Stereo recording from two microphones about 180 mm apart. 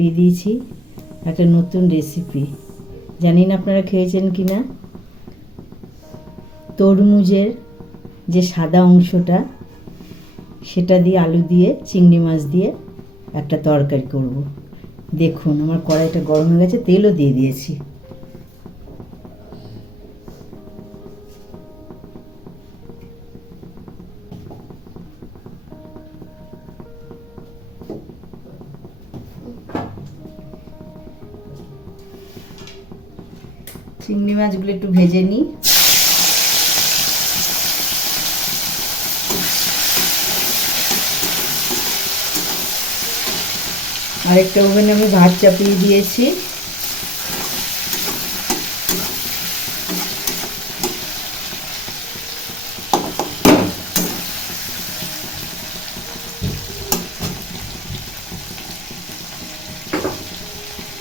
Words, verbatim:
দিয়ে দিয়েছি একটা নতুন রেসিপি, জানি না আপনারা খেয়েছেন কি না। তরমুজের যে সাদা অংশটা সেটা দিয়ে আলু দিয়ে চিংড়ি মাছ দিয়ে একটা তরকারি করব। দেখুন আমার কড়াইটা গরম হয়ে গেছে, তেলও দিয়ে দিয়েছি। চিংড়ি মাছগুলো একটু ভেজে নিই। আরেকটা ওভেনে আমি ভাত চাপিয়ে দিয়েছি।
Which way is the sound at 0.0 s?
30° left (ahead or behind).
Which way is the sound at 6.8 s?
25° left (ahead or behind).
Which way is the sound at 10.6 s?
30° left (ahead or behind).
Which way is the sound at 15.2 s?
30° left (ahead or behind).